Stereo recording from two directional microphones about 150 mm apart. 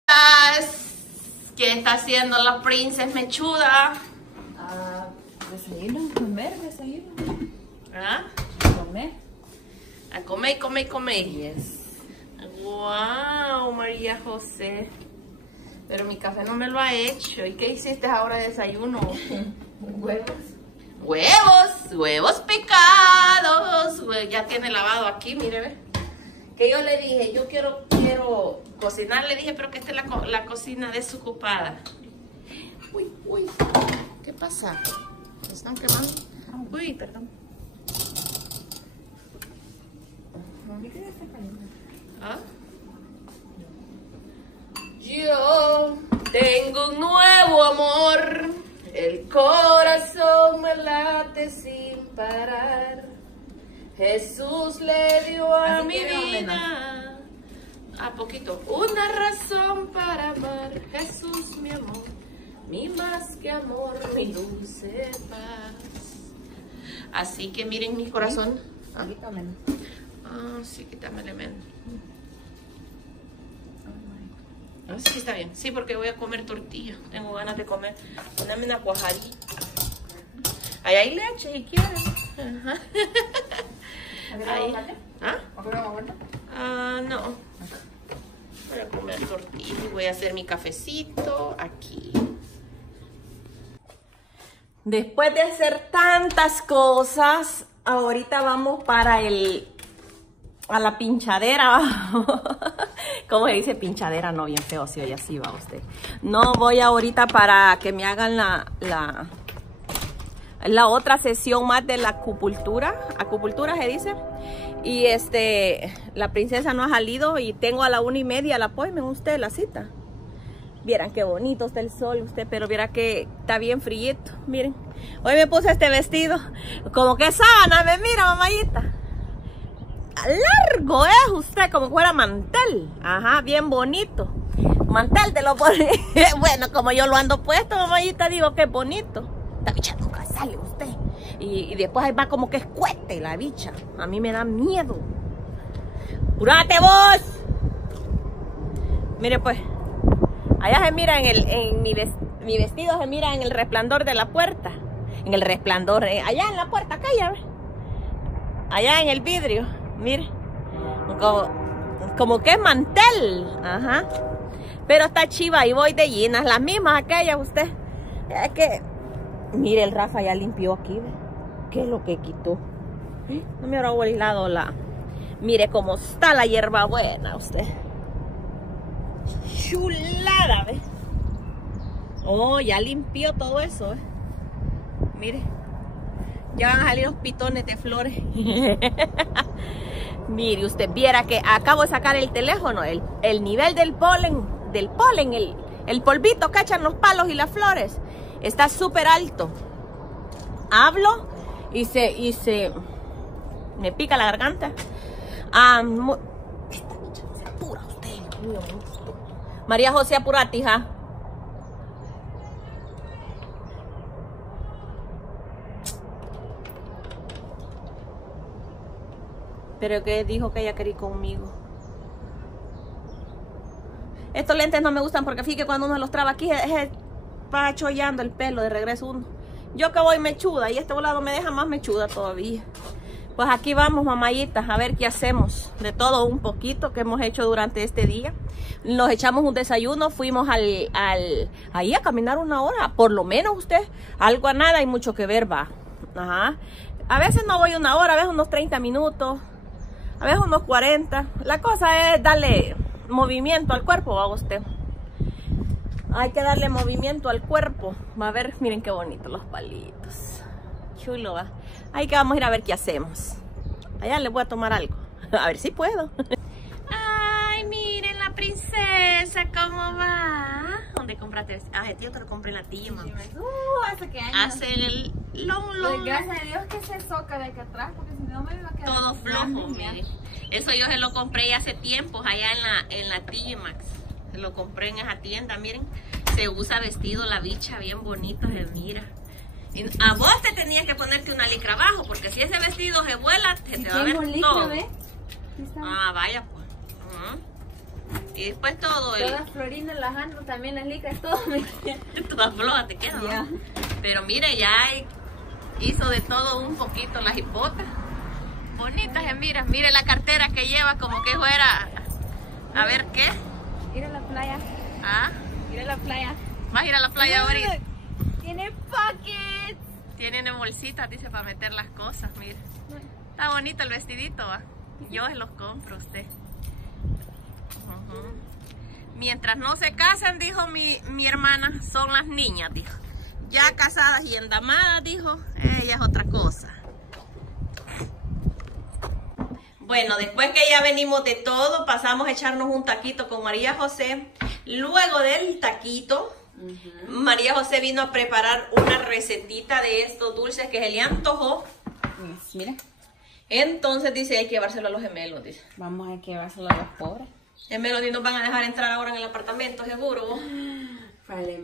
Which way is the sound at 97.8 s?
15° left (ahead or behind).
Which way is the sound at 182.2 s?
65° left (ahead or behind).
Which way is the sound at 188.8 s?
Centre (ahead or behind).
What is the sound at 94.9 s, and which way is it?
A woman's voice, 5° left (ahead or behind).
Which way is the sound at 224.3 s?
Centre (ahead or behind).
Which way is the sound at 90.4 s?
Centre (ahead or behind).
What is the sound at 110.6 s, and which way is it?
A woman's voice, 10° left (ahead or behind).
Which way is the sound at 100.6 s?
10° left (ahead or behind).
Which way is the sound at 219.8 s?
Centre (ahead or behind).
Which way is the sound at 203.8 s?
Centre (ahead or behind).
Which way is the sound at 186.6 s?
65° left (ahead or behind).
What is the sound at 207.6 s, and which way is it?
Music, centre (ahead or behind).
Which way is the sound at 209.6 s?
5° left (ahead or behind).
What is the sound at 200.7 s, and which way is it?
Speech, 5° left (ahead or behind).